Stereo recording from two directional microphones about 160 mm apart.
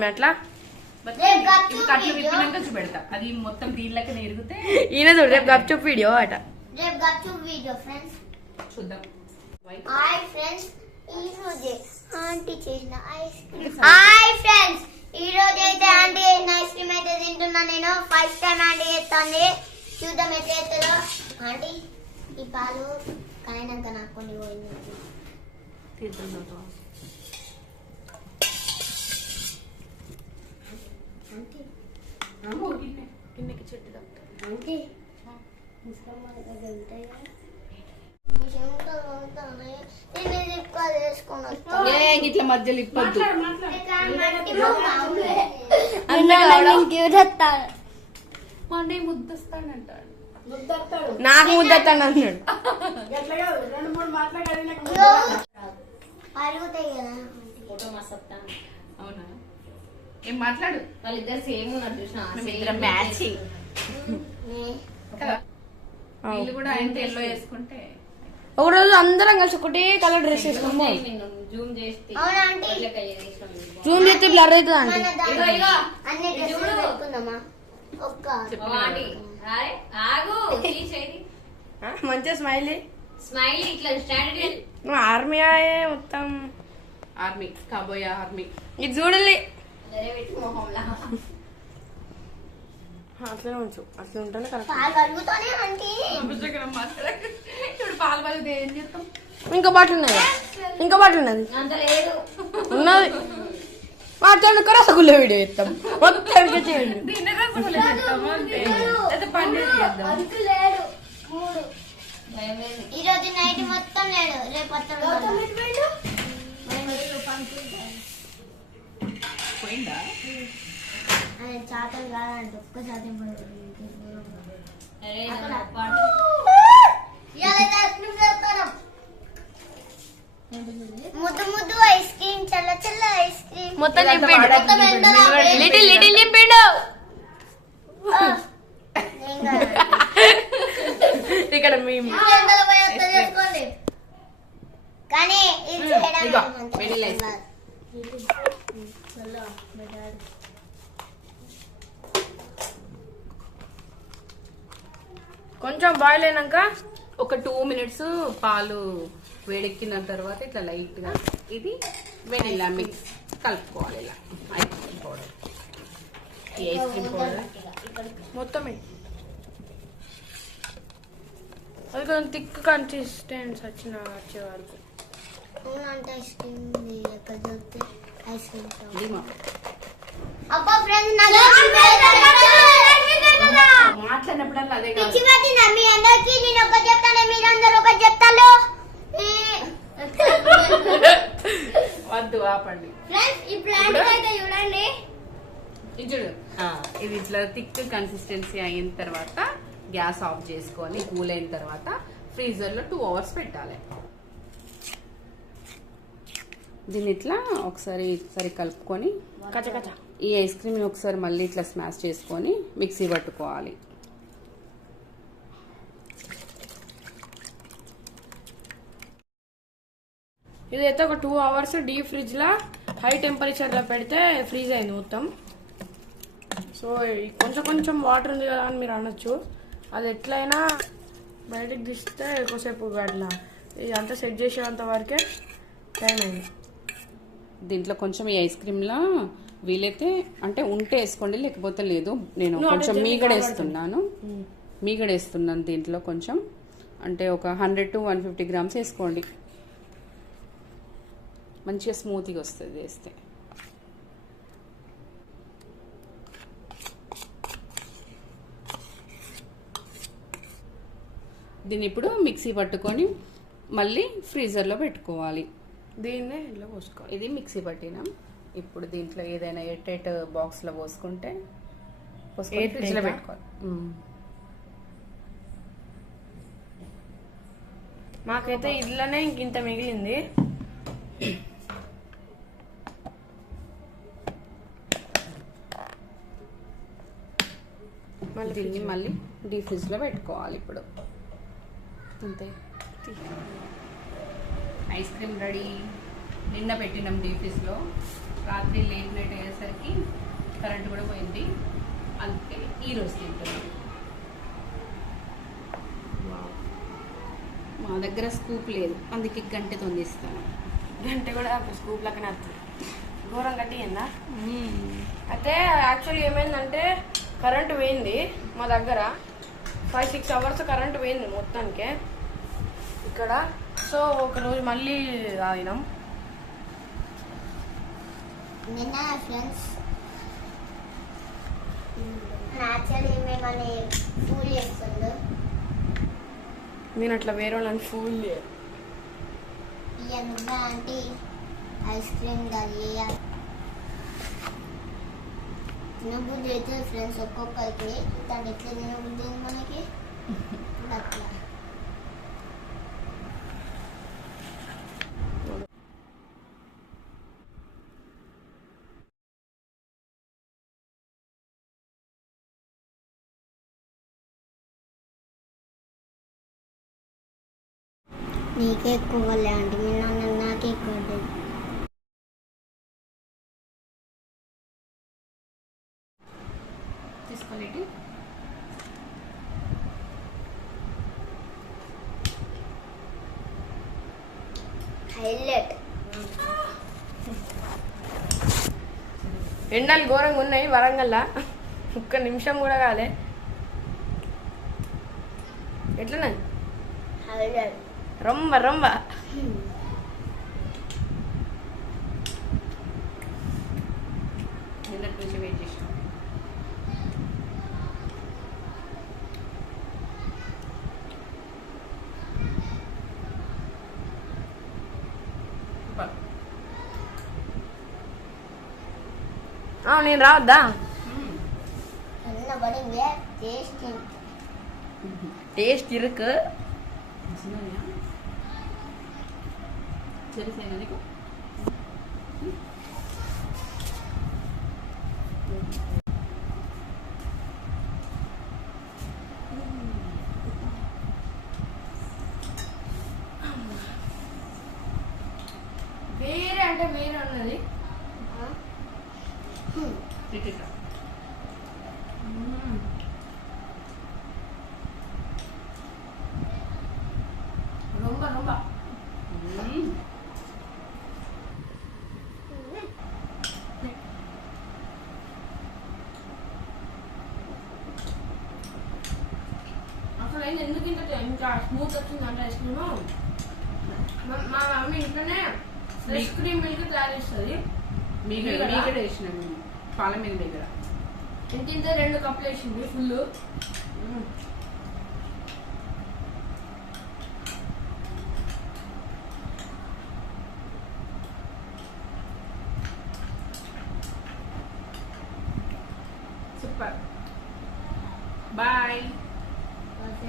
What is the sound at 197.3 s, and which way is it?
A woman's voice, 10° right (ahead or behind).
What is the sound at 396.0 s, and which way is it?
Speech, 10° right (ahead or behind).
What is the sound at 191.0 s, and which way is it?
Hiccup, centre (ahead or behind).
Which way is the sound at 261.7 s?
35° left (ahead or behind).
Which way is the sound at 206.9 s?
15° left (ahead or behind).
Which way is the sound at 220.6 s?
35° right (ahead or behind).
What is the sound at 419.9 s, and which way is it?
A woman's voice, 20° right (ahead or behind).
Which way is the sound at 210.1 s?
20° left (ahead or behind).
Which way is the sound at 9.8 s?
20° right (ahead or behind).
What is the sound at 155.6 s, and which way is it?
A woman's voice, 5° right (ahead or behind).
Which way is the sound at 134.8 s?
45° right (ahead or behind).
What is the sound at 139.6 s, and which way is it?
Laughter, 10° left (ahead or behind).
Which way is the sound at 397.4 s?
5° right (ahead or behind).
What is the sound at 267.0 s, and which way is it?
A woman's voice, 15° left (ahead or behind).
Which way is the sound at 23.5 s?
30° right (ahead or behind).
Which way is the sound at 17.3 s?
20° right (ahead or behind).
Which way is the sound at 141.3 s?
15° right (ahead or behind).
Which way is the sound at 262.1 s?
30° left (ahead or behind).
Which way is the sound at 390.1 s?
20° right (ahead or behind).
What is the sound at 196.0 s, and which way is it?
A woman's voice, 35° left (ahead or behind).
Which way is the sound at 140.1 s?
5° right (ahead or behind).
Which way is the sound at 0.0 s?
10° right (ahead or behind).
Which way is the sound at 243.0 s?
20° left (ahead or behind).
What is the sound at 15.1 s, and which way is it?
Child singing, 10° right (ahead or behind).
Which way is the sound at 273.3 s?
15° left (ahead or behind).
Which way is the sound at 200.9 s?
25° right (ahead or behind).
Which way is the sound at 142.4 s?
55° right (ahead or behind).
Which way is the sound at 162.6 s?
25° right (ahead or behind).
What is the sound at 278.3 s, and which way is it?
A woman's voice, 10° right (ahead or behind).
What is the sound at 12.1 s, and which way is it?
Child singing, 5° right (ahead or behind).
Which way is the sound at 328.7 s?
25° left (ahead or behind).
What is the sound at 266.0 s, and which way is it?
A woman's voice, 5° right (ahead or behind).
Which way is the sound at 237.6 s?
25° left (ahead or behind).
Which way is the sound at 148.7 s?
65° left (ahead or behind).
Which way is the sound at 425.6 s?
5° right (ahead or behind).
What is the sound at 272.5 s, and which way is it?
A woman's voice, 10° right (ahead or behind).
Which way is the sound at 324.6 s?
Centre (ahead or behind).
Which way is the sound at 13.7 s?
5° right (ahead or behind).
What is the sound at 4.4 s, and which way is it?
A woman's voice, 5° right (ahead or behind).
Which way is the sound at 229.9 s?
30° right (ahead or behind).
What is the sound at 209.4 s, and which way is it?
A woman's voice, 35° right (ahead or behind).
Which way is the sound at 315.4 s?
10° right (ahead or behind).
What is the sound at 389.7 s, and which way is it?
A woman's voice, 10° right (ahead or behind).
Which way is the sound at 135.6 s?
Centre (ahead or behind).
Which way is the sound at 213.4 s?
10° left (ahead or behind).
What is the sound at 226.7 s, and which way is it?
A woman's voice, 30° right (ahead or behind).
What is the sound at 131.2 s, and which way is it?
A child's voice, 10° right (ahead or behind).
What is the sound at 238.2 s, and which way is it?
A woman's voice, 30° left (ahead or behind).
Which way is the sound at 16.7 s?
45° right (ahead or behind).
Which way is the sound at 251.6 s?
25° left (ahead or behind).